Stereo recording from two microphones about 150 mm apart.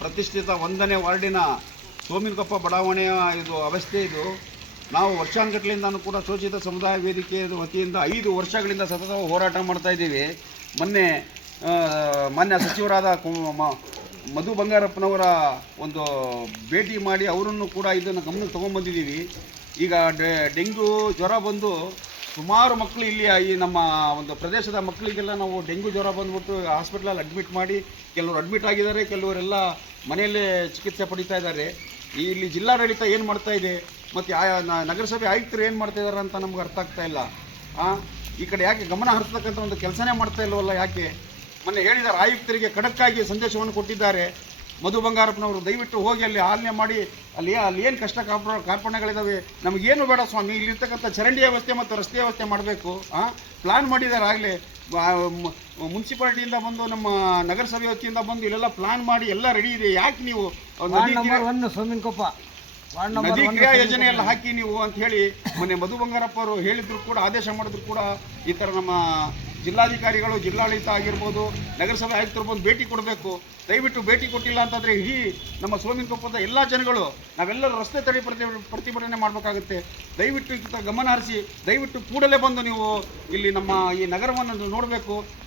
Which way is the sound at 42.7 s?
45° left (ahead or behind).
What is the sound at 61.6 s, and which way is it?
Speech, centre (ahead or behind).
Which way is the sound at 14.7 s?
35° left (ahead or behind).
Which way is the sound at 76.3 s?
45° left (ahead or behind).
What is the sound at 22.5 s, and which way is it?
Speech, 45° left (ahead or behind).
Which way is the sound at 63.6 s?
50° left (ahead or behind).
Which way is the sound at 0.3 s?
55° left (ahead or behind).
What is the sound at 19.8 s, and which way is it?
Speech, 40° left (ahead or behind).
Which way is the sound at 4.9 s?
55° left (ahead or behind).